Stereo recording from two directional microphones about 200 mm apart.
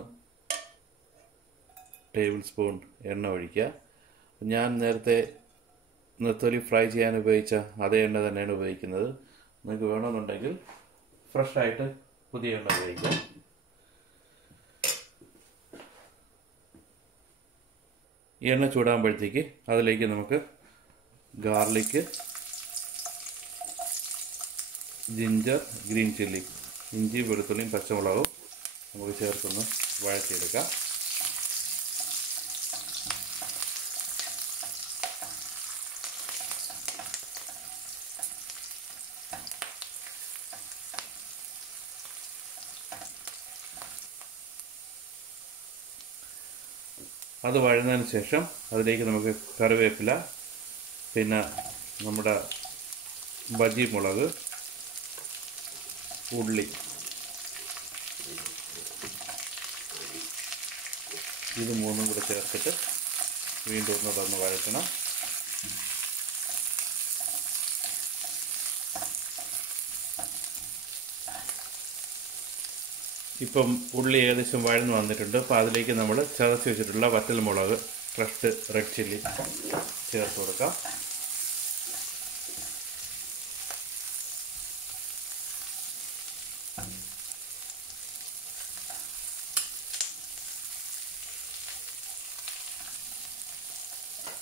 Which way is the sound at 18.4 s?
35° right (ahead or behind).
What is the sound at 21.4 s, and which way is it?
Speech, 50° right (ahead or behind).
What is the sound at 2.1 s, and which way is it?
Speech, 50° right (ahead or behind).